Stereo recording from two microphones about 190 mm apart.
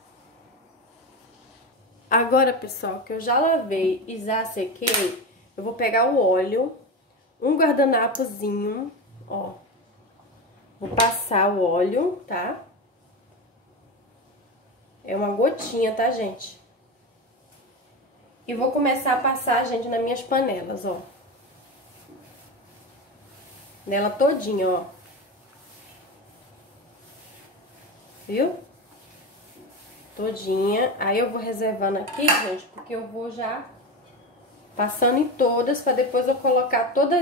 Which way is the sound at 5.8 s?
50° left (ahead or behind).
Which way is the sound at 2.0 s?
50° left (ahead or behind).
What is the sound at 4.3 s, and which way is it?
Speech, 40° left (ahead or behind).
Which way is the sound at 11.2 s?
40° left (ahead or behind).